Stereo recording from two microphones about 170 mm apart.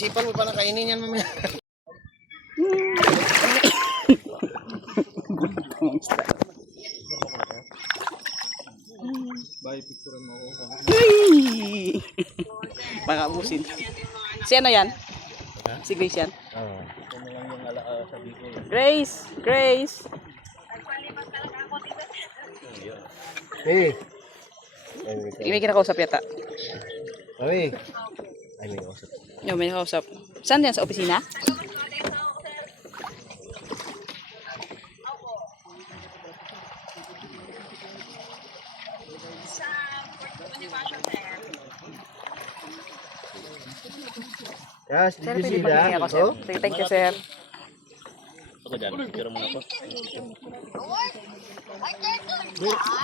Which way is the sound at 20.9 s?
60° left (ahead or behind).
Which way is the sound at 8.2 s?
50° right (ahead or behind).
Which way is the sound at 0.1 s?
25° right (ahead or behind).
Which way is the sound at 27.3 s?
60° left (ahead or behind).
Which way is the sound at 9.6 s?
45° left (ahead or behind).